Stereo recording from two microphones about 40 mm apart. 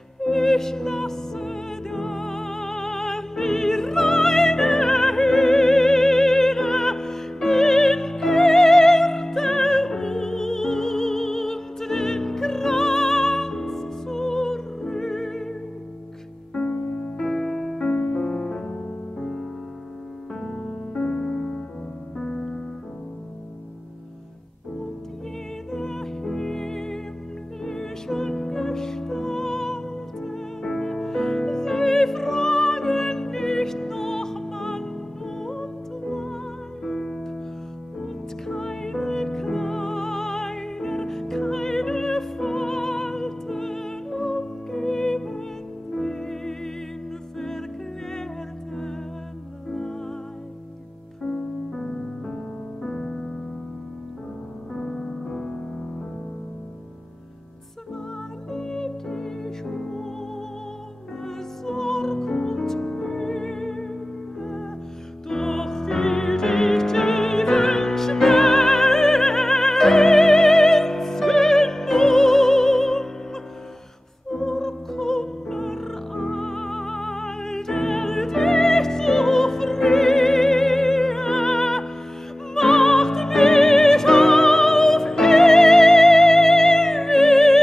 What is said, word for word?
Ich lasse dir die reine Hühner, den Gürtel und den Kranz zurück. Und jene himmlischen Gestalten, sie fragen nicht nach Mann und Weib, und keine Kleider, keine Falten umgeben den verklärten Leib. Zwar lebt ich ohne Sorg und Mühe, doch fühlt ich tiefen Schmerz genommen vor Kummer altert ich zu früh, macht mich auf ewig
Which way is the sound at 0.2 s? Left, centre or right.
Centre.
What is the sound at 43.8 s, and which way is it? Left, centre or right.
Music, centre.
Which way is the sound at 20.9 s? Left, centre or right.
Centre.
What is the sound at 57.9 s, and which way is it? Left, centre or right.
Music, centre.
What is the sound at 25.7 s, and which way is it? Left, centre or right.
Music, centre.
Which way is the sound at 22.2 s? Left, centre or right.
Left.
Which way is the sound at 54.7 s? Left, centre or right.
Centre.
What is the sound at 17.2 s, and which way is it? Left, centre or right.
Keyboard, centre.